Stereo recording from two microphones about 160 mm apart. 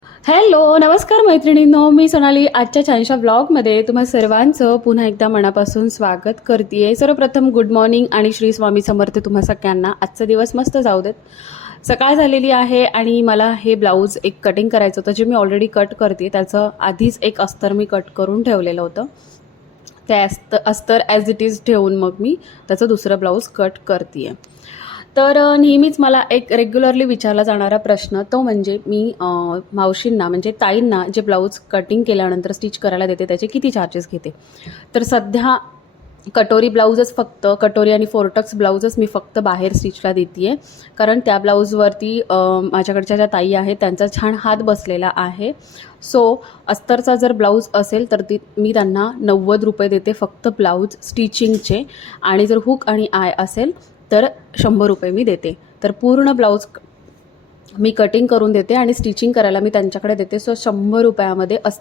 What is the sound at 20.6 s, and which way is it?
Speech, 40° left (ahead or behind).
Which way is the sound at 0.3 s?
45° left (ahead or behind).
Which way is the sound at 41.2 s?
35° left (ahead or behind).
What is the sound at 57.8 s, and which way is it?
Speech, 40° left (ahead or behind).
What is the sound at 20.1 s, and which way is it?
A woman's voice, 40° left (ahead or behind).